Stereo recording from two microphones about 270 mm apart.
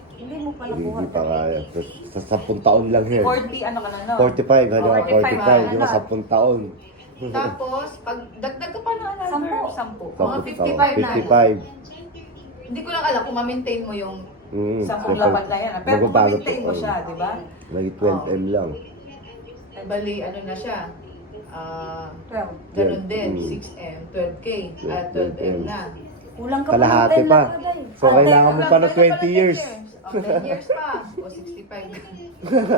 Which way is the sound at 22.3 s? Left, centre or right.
Centre.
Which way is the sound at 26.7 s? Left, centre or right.
Centre.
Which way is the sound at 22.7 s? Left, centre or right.
Centre.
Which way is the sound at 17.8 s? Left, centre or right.
Centre.